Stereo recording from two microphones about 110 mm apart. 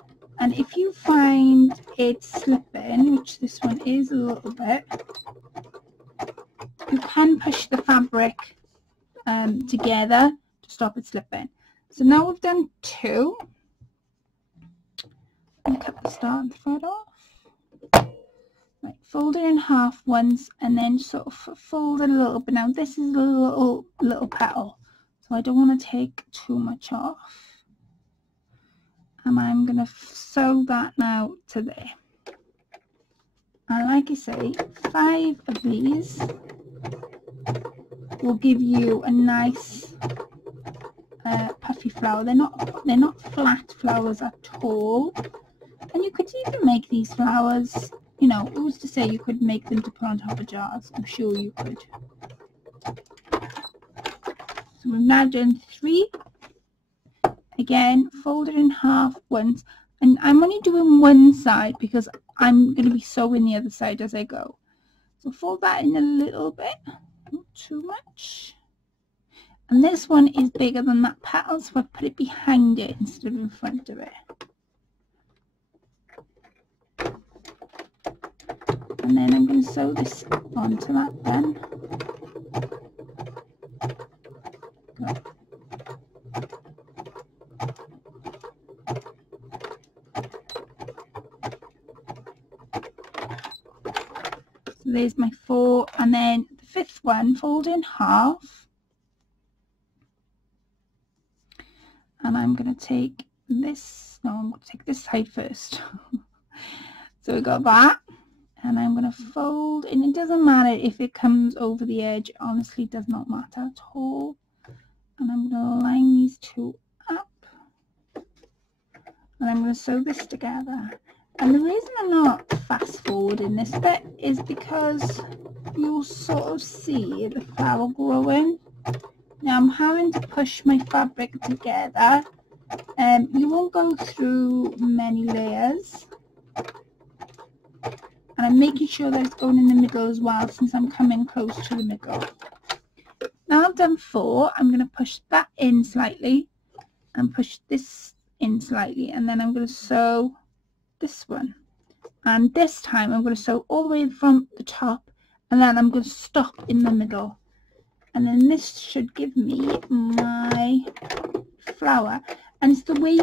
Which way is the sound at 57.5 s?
50° left (ahead or behind).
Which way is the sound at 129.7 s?
50° left (ahead or behind).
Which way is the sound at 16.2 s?
50° left (ahead or behind).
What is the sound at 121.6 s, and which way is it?
Speech, 55° left (ahead or behind).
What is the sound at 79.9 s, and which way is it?
Speech, 5° left (ahead or behind).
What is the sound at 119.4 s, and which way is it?
Speech, 55° left (ahead or behind).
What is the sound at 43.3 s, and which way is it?
Speech, 55° left (ahead or behind).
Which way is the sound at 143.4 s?
50° left (ahead or behind).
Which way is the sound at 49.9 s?
50° left (ahead or behind).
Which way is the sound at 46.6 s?
50° left (ahead or behind).